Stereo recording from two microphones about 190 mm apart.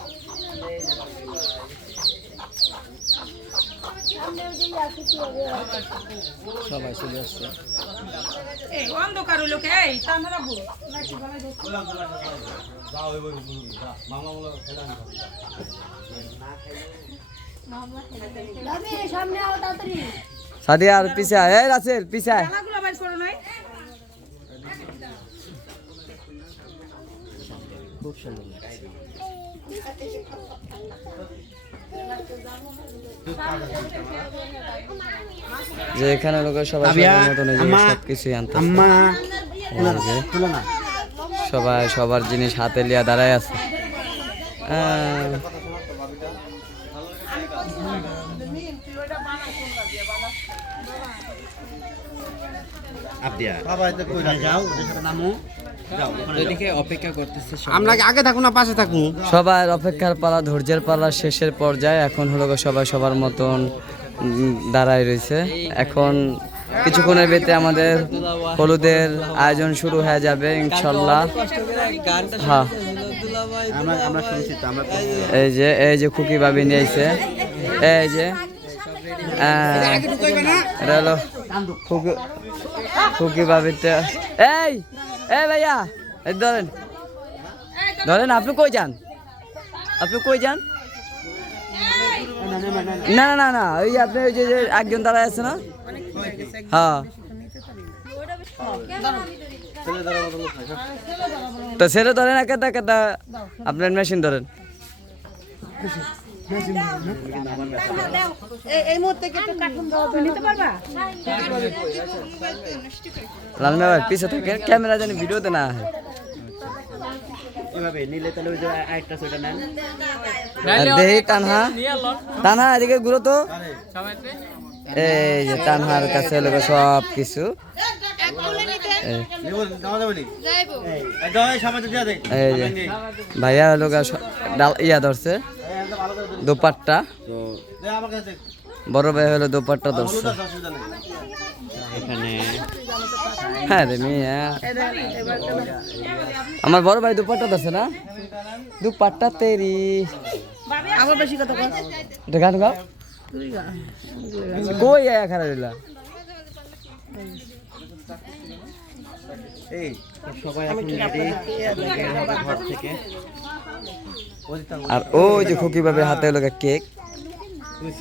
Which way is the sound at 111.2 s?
60° left (ahead or behind).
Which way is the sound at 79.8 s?
55° left (ahead or behind).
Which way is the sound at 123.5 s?
10° left (ahead or behind).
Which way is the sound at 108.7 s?
40° left (ahead or behind).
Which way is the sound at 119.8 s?
30° right (ahead or behind).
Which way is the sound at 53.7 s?
50° left (ahead or behind).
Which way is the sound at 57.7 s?
25° left (ahead or behind).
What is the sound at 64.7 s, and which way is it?
A man's voice, centre (ahead or behind).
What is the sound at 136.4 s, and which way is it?
Speech, centre (ahead or behind).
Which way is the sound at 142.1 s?
40° left (ahead or behind).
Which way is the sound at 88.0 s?
5° left (ahead or behind).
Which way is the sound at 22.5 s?
50° right (ahead or behind).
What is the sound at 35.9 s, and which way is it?
Speech, centre (ahead or behind).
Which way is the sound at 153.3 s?
60° right (ahead or behind).